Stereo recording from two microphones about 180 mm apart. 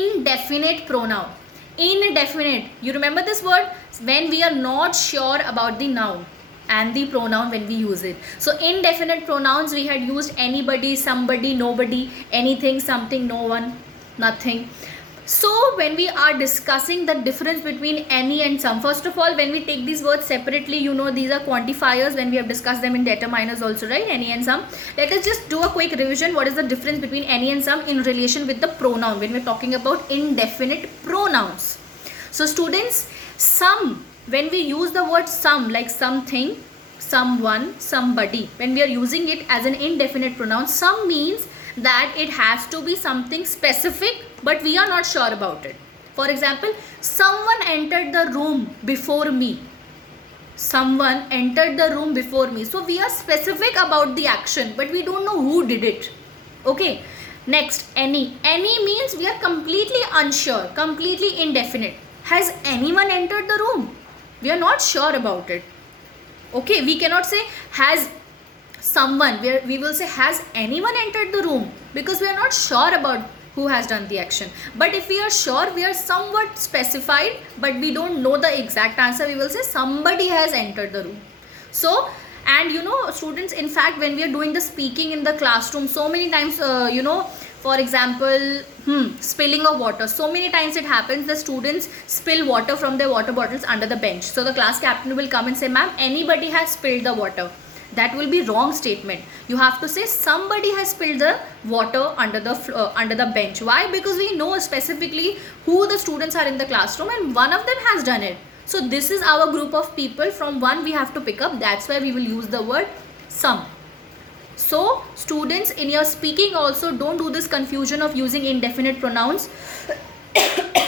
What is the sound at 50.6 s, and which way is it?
A woman's voice, 15° right (ahead or behind).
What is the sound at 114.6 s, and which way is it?
A woman's voice, 15° right (ahead or behind).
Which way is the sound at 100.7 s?
15° right (ahead or behind).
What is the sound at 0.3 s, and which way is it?
A woman's voice, 15° right (ahead or behind).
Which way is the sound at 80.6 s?
15° right (ahead or behind).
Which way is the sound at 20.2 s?
10° right (ahead or behind).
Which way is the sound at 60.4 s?
15° right (ahead or behind).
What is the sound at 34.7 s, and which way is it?
A woman's voice, 15° right (ahead or behind).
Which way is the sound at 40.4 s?
15° right (ahead or behind).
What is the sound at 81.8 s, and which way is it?
A woman's voice, 15° right (ahead or behind).